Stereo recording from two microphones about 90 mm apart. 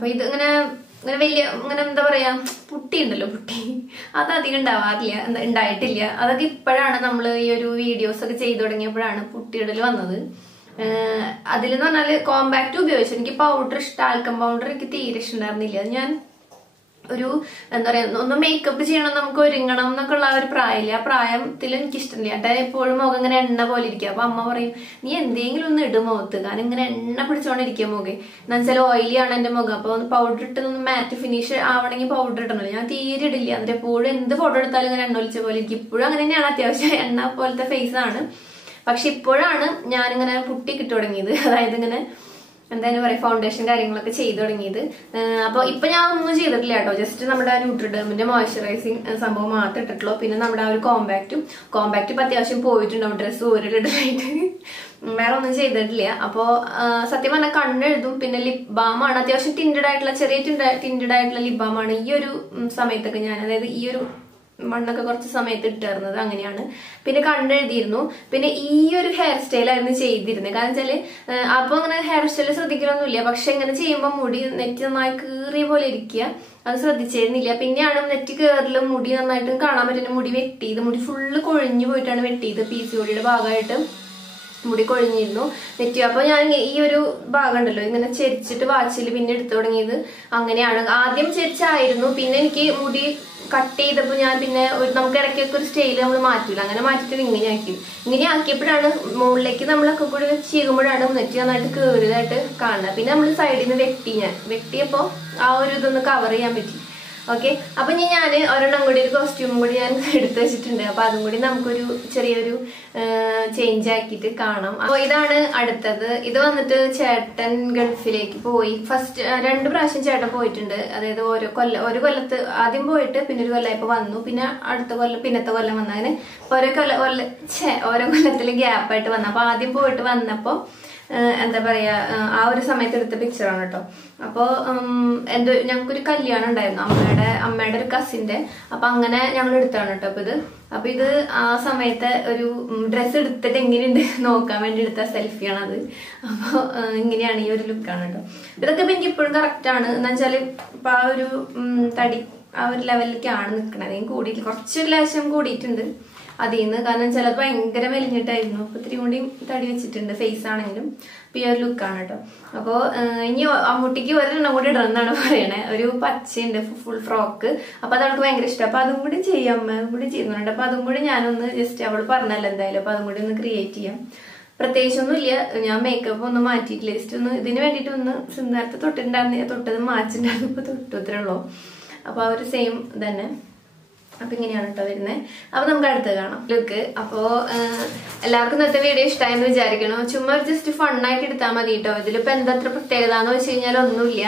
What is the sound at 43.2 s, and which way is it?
A woman's voice, 5° right (ahead or behind).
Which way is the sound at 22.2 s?
10° right (ahead or behind).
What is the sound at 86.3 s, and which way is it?
A woman's voice, 10° right (ahead or behind).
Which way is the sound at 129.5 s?
10° right (ahead or behind).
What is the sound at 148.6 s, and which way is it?
A woman's voice, 5° right (ahead or behind).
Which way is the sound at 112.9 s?
10° right (ahead or behind).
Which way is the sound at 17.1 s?
10° right (ahead or behind).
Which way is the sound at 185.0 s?
10° right (ahead or behind).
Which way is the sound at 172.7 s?
5° right (ahead or behind).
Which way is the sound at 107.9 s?
10° right (ahead or behind).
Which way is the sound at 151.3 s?
5° right (ahead or behind).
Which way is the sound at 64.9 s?
5° right (ahead or behind).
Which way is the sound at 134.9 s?
10° right (ahead or behind).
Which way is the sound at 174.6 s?
10° right (ahead or behind).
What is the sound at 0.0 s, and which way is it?
A woman's voice, 10° right (ahead or behind).